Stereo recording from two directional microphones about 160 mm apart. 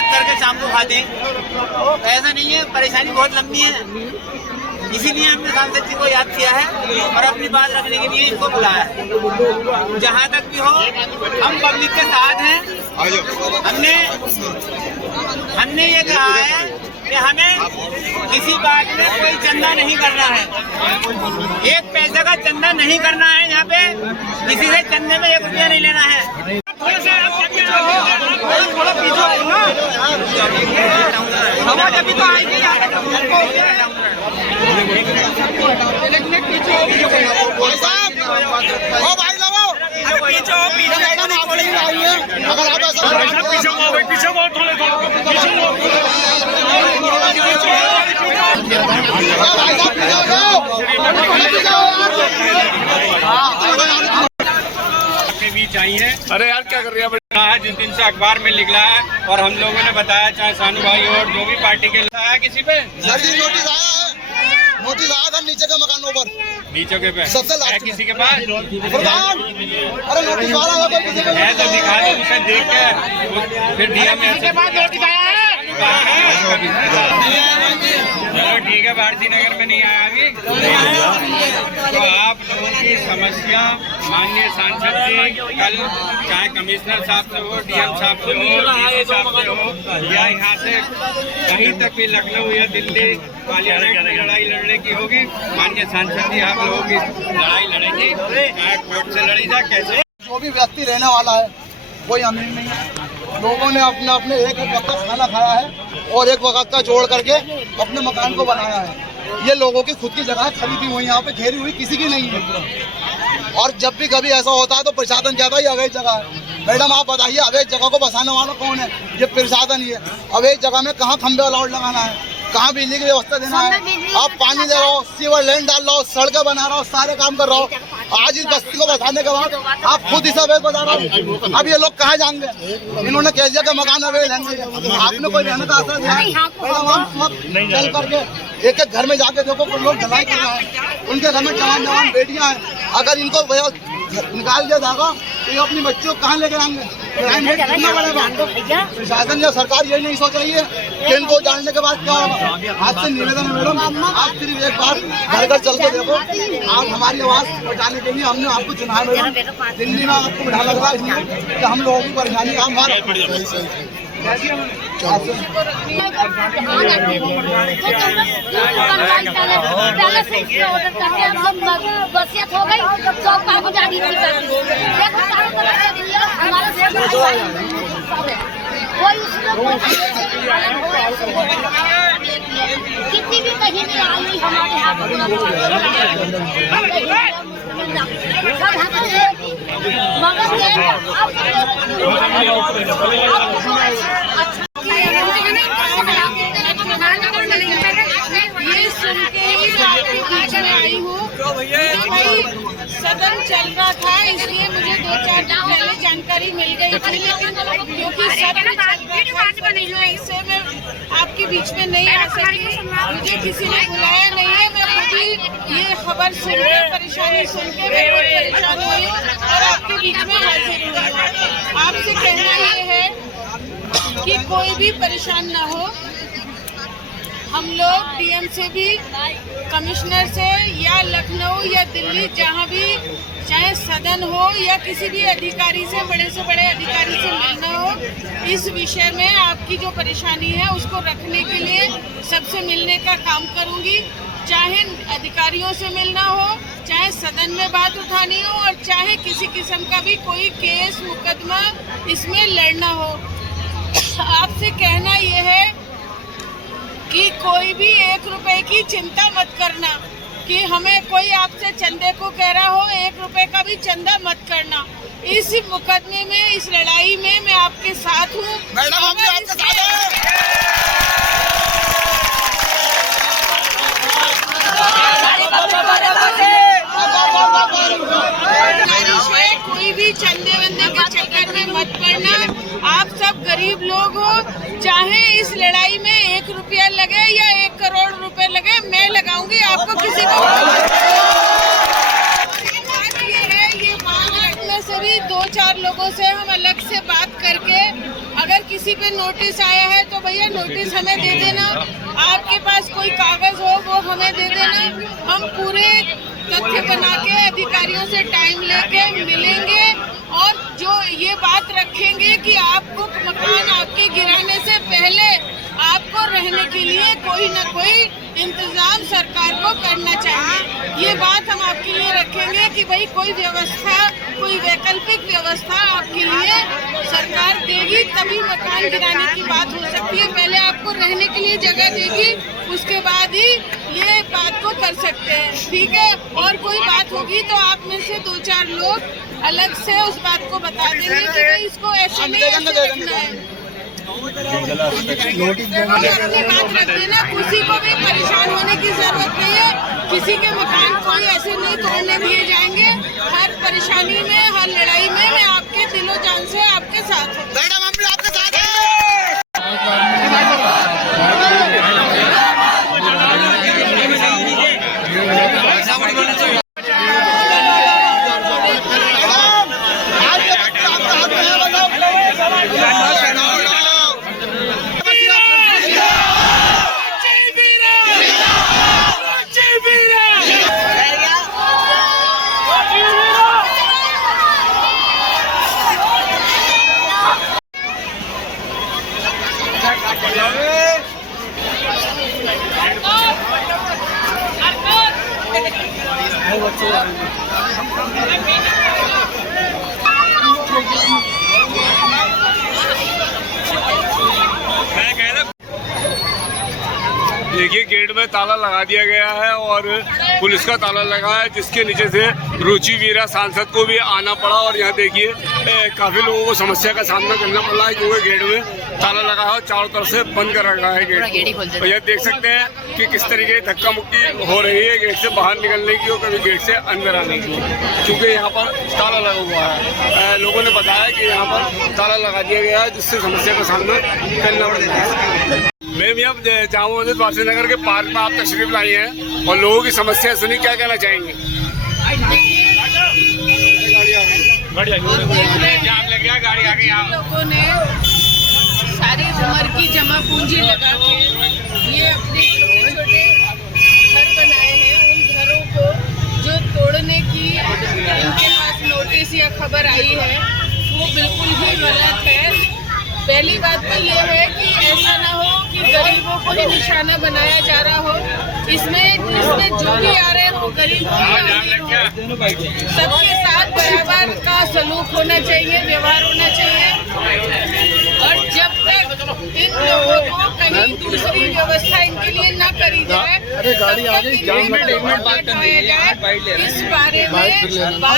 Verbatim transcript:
करके शाम को खाते हैं, ऐसा नहीं है, परेशानी बहुत लंबी है, इसीलिए हमने सांसद जी को याद किया है और अपनी बात रखने के लिए इनको बुलाया है। जहाँ तक भी हो हम पब्लिक के साथ हैं। हमने हमने ये कहा है कि हमें किसी बात में कोई चंदा नहीं करना है, एक पैसे का चंदा नहीं करना है, यहाँ पे किसी से चंदे में एक रुपया नहीं लेना है। आवाज अभी तो आएगी अगर आप ऐसा पीछे हो पीछे हो थोड़े बीच आई है। अरे यार क्या कर रही है? जिस दिन से अखबार में निकला है और हम लोगों ने बताया, चाहे सानू भाई और जो भी पार्टी के आया किसी पे सर जी नोटिस आया है, नोटिस आया था नीचे के मकानों पर, नीचे के पे सबसे लास्ट किसी के पास अरे नोटिस वाला है किसी के है तो दिखा दो, उसे देख के फिर डीएम के पास नोटिस आया है। ठीक है, भारती नगर में नहीं आया अभी, तो आप लोगों की समस्या माननीय सांसद जी कल चाहे कमिश्नर साहब से हो, डीएम साहब से हो, डीसी साहब से हो, या यहाँ से कहीं तक भी लखनऊ या दिल्ली पार्लियामेंट में लड़ाई लड़ने की होगी, माननीय सांसद जी आप लोगों की लड़ाई लड़ेंगी, चाहे कोर्ट से लड़ी जाए कैसे। जो भी व्यक्ति रहने वाला है कोई अमीर नहीं है, लोगों ने अपने अपने एक एक वक्त खाना खाया है और एक वक्त का जोड़ करके अपने मकान को बनाया है। ये लोगों की खुद की जगह खरीदी हुई, यहाँ पे घेरी हुई किसी की नहीं है। और जब भी कभी ऐसा होता है तो प्रशासन कहता है ये अवैध जगह है। मैडम आप बताइए, अवैध जगह को बसाने वाला कौन है? ये प्रशासन ही है। अवैध जगह में कहाँ खंबे अलाउड लगाना है, कहाँ बिजली की व्यवस्था देना है? आप पानी दे रहे हो, सीवर लाइन डाल रहे हो, सड़कें बना रहे हो, सारे काम कर रहे हो। आज इस बस्ती को बसाने के बाद आप खुद इस अवैध बता रहे हो। अब ये लोग कहाँ जाएंगे? इन्होंने कह दिया कि मकान अवैध हैं, आपने कोई रहने का असर दिया? चल करके एक एक घर में जाके देखो, कुछ लोग ढलाई कर रहे हैं, उनके घर में जवान जवान बेटियां हैं। अगर इनको निकाल दिया जाएगा तो ये अपनी बच्चियों को कहाँ लेके आएंगे? प्रशासन या सरकार यही नहीं सोच रही है कि इनको जानने के बाद क्या होगा। आज से निवेदन है मैडम, आप सिर्फ एक बार घर घर चल के देखो, आप हमारी आवाज़ पहुँचाने के लिए हमने आपको चुना है मैडम। दिल्ली में आपको बढ़ा लग रहा है इसलिए कि हम लोगों की परेशानी हम बसियत हो गई, सब कागज आ गई थी, कितनी भी कहीं नहीं आई हमारे यहाँ मगर ये सुन के ही आई हूँ। सदन चल रहा था इसलिए मुझे दो चार दिन पहले जानकारी मिल गई थी, क्योंकि सदन इससे मैं आपके बीच में नहीं आ सकी। मुझे किसी ने बुलाया नहीं है, मैं खुद ही ये खबर सुन के परेशानी सुन के मैं परेशान हुई हूँ और आपके बीच में हाजिर हुई हूँ। आपसे कहना ये है कि कोई भी परेशान ना हो। हम लोग डीएम से भी, कमिश्नर से या लखनऊ या दिल्ली जहाँ भी, चाहे सदन हो या किसी भी अधिकारी से, बड़े से बड़े अधिकारी से मिलना हो, इस विषय में आपकी जो परेशानी है उसको रखने के लिए सबसे मिलने का काम करूँगी। चाहे अधिकारियों से मिलना हो, चाहे सदन में बात उठानी हो और चाहे किसी किस्म का भी कोई केस मुकदमा इसमें लड़ना हो। आपसे कहना ये है कि कोई भी एक रुपए की चिंता मत करना कि हमें कोई आपसे चंदे को कह रहा हो, एक रुपए का भी चंदा मत करना। इस मुकदमे में, इस लड़ाई में मैं आपके साथ हूँ मैडम, हम भी आपके साथ हैं। कोई भी चंदे वंदे के चक्कर में मत पड़ना। आप सब गरीब लोग हो, चाहे इस लड़ाई में एक रुपया लगे या एक करोड़ रुपए लगे, मैं लगाऊंगी, आपको किसी को ये है। ये मांग में से भी दो चार लोगों से हम अलग से बात करके, अगर किसी पे नोटिस आया है तो भैया नोटिस हमें दे देना, आपके पास कोई कागज हो वो हमें दे देना। हम पूरे तथ्य बना के अधिकारियों से टाइम लेके मिलेंगे और जो ये बात रखेंगे कि आपको मकान आपके गिराने से पहले आपको रहने के लिए कोई न कोई इंतजाम सरकार को करना चाहिए। ये बात हम आपके लिए रखेंगे कि भाई कोई व्यवस्था, कोई वैकल्पिक व्यवस्था आपके लिए सरकार देगी, तभी मकान गिराने की बात हो सकती है। पहले आपको रहने के लिए जगह देगी, उसके बाद ही ये बात को कर सकते हैं, ठीक है। और कोई बात होगी तो आप में से दो चार लोग अलग से उस बात को बता देंगे कि भाई इसको ऐसे नहीं ऐसे रखना है। अपनी बात रख देना, किसी को भी परेशान होने की जरूरत नहीं है। किसी के मकान कोई ऐसे नहीं तोड़ने दिए जाएंगे। हर परेशानी में, हर लड़ाई में मैं आपके दिलो जान से आपके साथ हूँ मैडम, हम भी आपके साथ हैं। देखिए, गेट में ताला लगा दिया गया है और पुलिस का ताला लगा है, जिसके नीचे से रुचि वीरा सांसद को भी आना पड़ा। और यहाँ देखिए काफी लोगों को समस्या का सामना करना पड़ रहा है क्योंकि गेट में ताला लगा है और चारों तरफ से बंद कर रखा है गेट। और यह देख सकते हैं कि किस तरीके की धक्का मुक्की हो रही है गेट से बाहर निकलने की और कभी गेट से अंदर आने की, क्योंकि यहाँ पर ताला लगा हुआ है। लोगों ने बताया कि यहाँ पर ताला लगा दिया गया है, जिससे समस्या का सामना करना पड़ रहा है। मैम, यहाँ जामा मस्जिद वासीनगर के पार्क में आप तशरीफ लाई हैं और लोगों की समस्या सुनी, क्या कहना चाहेंगे? लोगों ने सारी उम्र की जमा पूंजी लगा के ये अपने छोटे छोटे घर बनाए हैं, उन घरों को जो तोड़ने की इनके पास नोटिस या खबर आई है वो बिल्कुल ही गलत है। पहली बात तो ये है कि ऐसा ना हो कि गरीबों को ही निशाना बनाया जा रहा हो। इसमें इसमें जो भी आ रहे हो गरीब हो, सबके साथ बराबर का सलूक होना चाहिए, व्यवहार होना चाहिए। और जब तक इन लोगों को कहीं दूसरी व्यवस्था इनके लिए न करी जाए, तब तक इन्हें जाए, इस बारे में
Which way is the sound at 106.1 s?
5° right (ahead or behind).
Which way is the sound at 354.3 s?
30° right (ahead or behind).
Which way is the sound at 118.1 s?
5° left (ahead or behind).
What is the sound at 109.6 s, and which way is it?
Speech, 5° right (ahead or behind).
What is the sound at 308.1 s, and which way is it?
Speech, 70° right (ahead or behind).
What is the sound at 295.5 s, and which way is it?
Speech, 25° right (ahead or behind).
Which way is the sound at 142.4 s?
Centre (ahead or behind).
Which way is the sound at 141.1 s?
15° right (ahead or behind).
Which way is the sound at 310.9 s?
70° right (ahead or behind).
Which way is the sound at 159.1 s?
20° right (ahead or behind).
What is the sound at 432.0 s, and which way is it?
Speech, 20° left (ahead or behind).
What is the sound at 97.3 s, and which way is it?
A man's voice, 25° right (ahead or behind).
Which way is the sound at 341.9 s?
30° right (ahead or behind).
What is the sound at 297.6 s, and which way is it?
Speech, 30° right (ahead or behind).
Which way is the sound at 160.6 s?
10° right (ahead or behind).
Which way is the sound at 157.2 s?
25° right (ahead or behind).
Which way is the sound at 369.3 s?
20° left (ahead or behind).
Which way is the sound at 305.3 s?
25° right (ahead or behind).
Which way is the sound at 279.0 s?
30° left (ahead or behind).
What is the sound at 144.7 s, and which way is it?
Speech, 15° right (ahead or behind).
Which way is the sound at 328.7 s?
25° right (ahead or behind).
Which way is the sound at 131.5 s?
10° right (ahead or behind).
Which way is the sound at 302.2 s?
35° right (ahead or behind).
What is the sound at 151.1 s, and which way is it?
Speech, 5° right (ahead or behind).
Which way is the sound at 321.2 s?
30° right (ahead or behind).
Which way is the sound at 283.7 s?
5° left (ahead or behind).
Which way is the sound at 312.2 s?
30° right (ahead or behind).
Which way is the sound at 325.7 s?
30° right (ahead or behind).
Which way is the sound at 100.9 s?
15° right (ahead or behind).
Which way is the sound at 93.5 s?
20° left (ahead or behind).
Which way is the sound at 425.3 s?
15° left (ahead or behind).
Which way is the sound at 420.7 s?
30° left (ahead or behind).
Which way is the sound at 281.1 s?
5° right (ahead or behind).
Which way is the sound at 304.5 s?
5° right (ahead or behind).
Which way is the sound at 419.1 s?
15° left (ahead or behind).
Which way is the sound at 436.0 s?
30° left (ahead or behind).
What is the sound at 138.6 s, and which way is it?
A man's voice, centre (ahead or behind).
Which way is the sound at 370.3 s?
15° left (ahead or behind).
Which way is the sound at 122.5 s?
Centre (ahead or behind).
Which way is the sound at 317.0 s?
30° right (ahead or behind).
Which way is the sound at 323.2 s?
30° right (ahead or behind).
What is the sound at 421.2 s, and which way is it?
Speech, 5° right (ahead or behind).